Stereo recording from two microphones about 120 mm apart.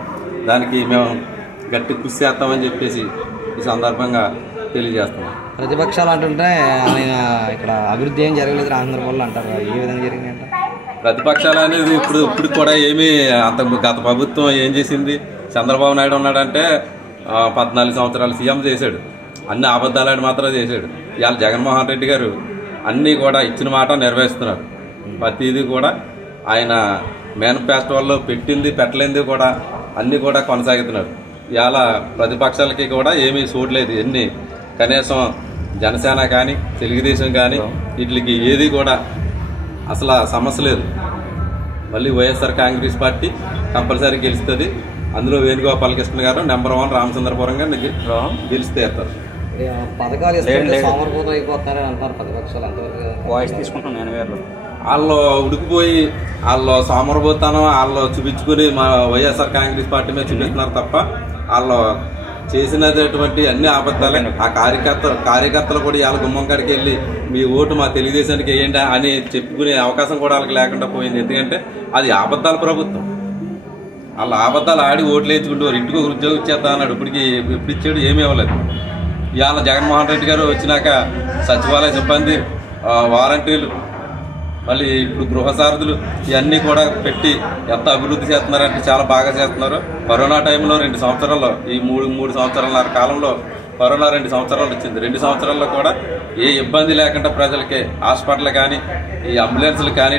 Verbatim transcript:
దానికి మేము గట్టి కృషి చేస్తామని చెప్పేసి ఈ సందర్భంగా తెలియజేస్తున్నాం. ప్రతిపక్షాలు అంటుంటే ఆయన ఇక్కడ అభివృద్ధి ఏం జరగలేదు ఆంధ్రప్రదేశ్లో అంటారు, ఏ విధంగా జరిగిందంట? ప్రతిపక్షాలు అనేది ఇప్పుడు ఇప్పుడు కూడా ఏమీ అంత గత ప్రభుత్వం ఏం చేసింది? చంద్రబాబు నాయుడు ఉన్నాడంటే పద్నాలుగు సంవత్సరాలు సీఎం చేశాడు, అన్ని అబద్ధాలని మాత్రం చేశాడు. ఇవాళ జగన్మోహన్ రెడ్డి గారు అన్నీ కూడా ఇచ్చిన మాట నెరవేరుస్తున్నారు. ప్రతిదీ కూడా ఆయన మేనిఫెస్టోలో పెట్టింది పెట్టలేంది కూడా అన్నీ కూడా కొనసాగుతున్నారు. ఇవాళ ప్రతిపక్షాలకి కూడా ఏమీ చూడలేదు. ఎన్ని కనీసం జనసేన కానీ తెలుగుదేశం కానీ వీటికి ఏది కూడా అసలు సమస్య లేదు. మళ్ళీ వైఎస్ఆర్ కాంగ్రెస్ పార్టీ కంపల్సరీ గెలుస్తుంది. అందులో వేణుగోపాలకృష్ణ గారు నెంబర్ వన్ రామచంద్రపురం గారు గెలిస్తే ఇస్తారు. వాళ్ళు ఉడికిపోయి వాళ్ళు సోమరపోతానం వాళ్ళు చూపించుకుని మా వైఎస్ఆర్ కాంగ్రెస్ పార్టీ మీద చూపిస్తున్నారు తప్ప వాళ్ళు చేసినటువంటి అన్ని అబద్ధాలే. ఆ కార్యకర్తలు కార్యకర్తలు కూడా వాళ్ళ గుమ్మం కాడికి వెళ్ళి మీ ఓటు మా తెలుగుదేశానికి వేయండి అని చెప్పుకునే అవకాశం కూడా వాళ్ళకి లేకుండా పోయింది. ఎందుకంటే అది అబద్ధాల ప్రభుత్వం. వాళ్ళ అబద్ధాలు ఆడి ఓట్లు వేయించుకుంటారు. ఇంటికి ఒక ఉద్యోగం ఇచ్చేస్తా అన్నాడు, ఇప్పటికి ఎప్పుడు ఇచ్చాడు? ఏమీ ఇవ్వలేదు. ఇవాళ జగన్మోహన్ రెడ్డి గారు వచ్చినాక సచివాలయ సిబ్బంది, వాలంటీర్లు, మళ్ళీ ఇప్పుడు గృహసారథులు ఇవన్నీ కూడా పెట్టి ఎంత అభివృద్ధి చేస్తున్నారంటే చాలా బాగా చేస్తున్నారు. కరోనా టైంలో రెండు సంవత్సరాల్లో ఈ మూడు మూడు సంవత్సరాల కాలంలో కరోనా రెండు సంవత్సరాలు వచ్చింది. రెండు సంవత్సరాల్లో కూడా ఏ ఇబ్బంది లేకుండా ప్రజలకి హాస్పిటల్ కానీ ఈ అంబులెన్స్లు కానీ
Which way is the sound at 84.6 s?
5° right (ahead or behind).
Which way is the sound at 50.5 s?
Centre (ahead or behind).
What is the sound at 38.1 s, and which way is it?
A man's voice, 5° right (ahead or behind).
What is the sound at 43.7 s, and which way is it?
A man's voice, 20° right (ahead or behind).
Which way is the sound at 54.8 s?
25° right (ahead or behind).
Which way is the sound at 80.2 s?
5° right (ahead or behind).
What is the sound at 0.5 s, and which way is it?
A man's voice, 25° right (ahead or behind).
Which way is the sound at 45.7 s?
20° right (ahead or behind).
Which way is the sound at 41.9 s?
15° right (ahead or behind).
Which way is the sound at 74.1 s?
5° right (ahead or behind).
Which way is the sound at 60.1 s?
25° right (ahead or behind).